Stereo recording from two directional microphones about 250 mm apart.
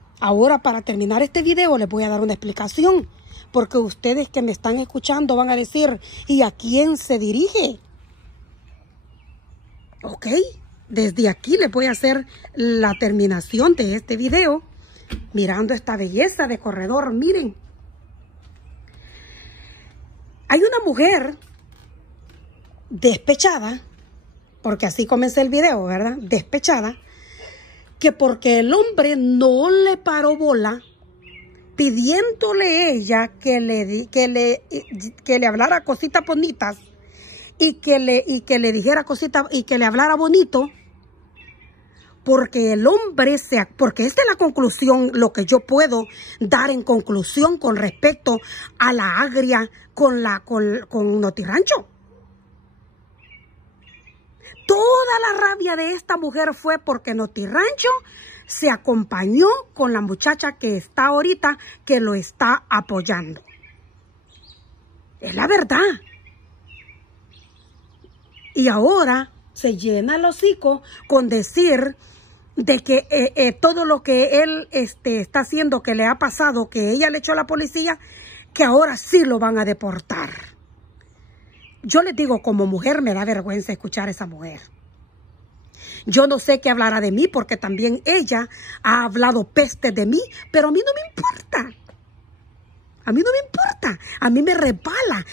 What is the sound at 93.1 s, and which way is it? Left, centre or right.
A woman's voice, centre.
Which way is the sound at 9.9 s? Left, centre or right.
Centre.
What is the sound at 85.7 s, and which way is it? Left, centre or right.
A woman's voice, centre.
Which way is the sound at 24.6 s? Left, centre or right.
Centre.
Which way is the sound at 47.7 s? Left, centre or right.
Centre.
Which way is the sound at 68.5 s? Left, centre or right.
Centre.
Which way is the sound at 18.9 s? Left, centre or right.
Centre.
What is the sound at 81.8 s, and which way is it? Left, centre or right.
A woman's voice, centre.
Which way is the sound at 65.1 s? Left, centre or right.
Centre.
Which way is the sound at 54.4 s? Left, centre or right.
Centre.